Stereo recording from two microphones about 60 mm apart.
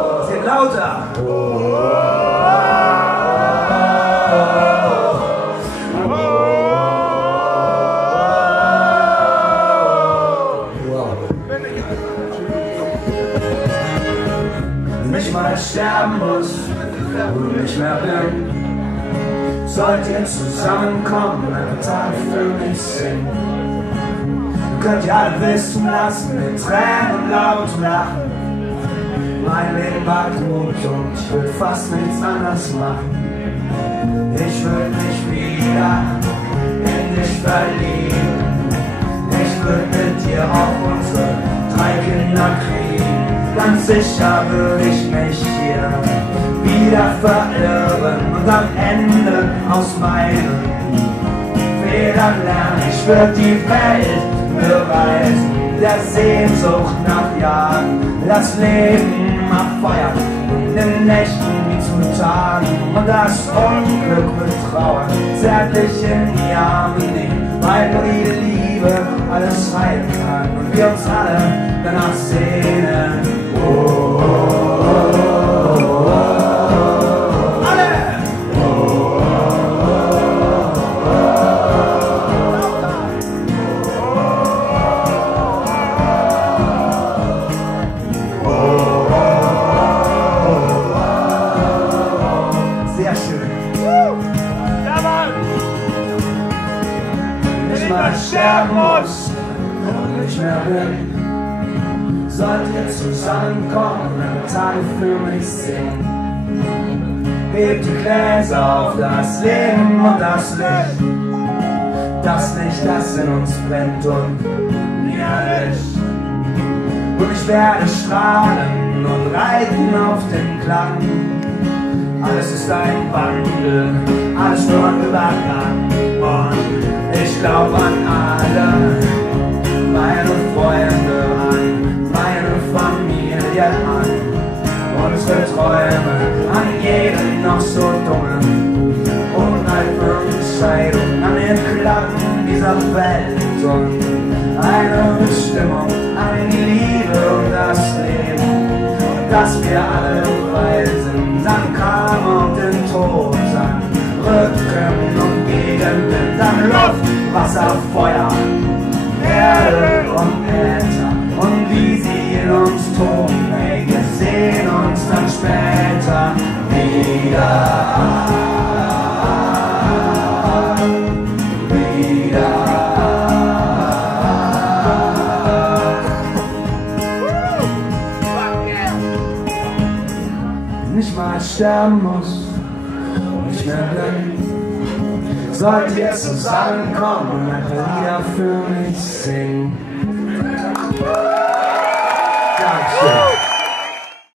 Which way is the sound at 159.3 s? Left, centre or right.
Left.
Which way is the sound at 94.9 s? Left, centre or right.
Left.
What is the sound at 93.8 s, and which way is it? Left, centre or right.
Music, left.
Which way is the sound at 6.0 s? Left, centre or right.
Centre.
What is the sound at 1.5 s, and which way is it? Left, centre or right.
Music, left.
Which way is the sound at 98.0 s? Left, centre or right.
Left.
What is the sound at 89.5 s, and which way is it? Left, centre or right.
Music, left.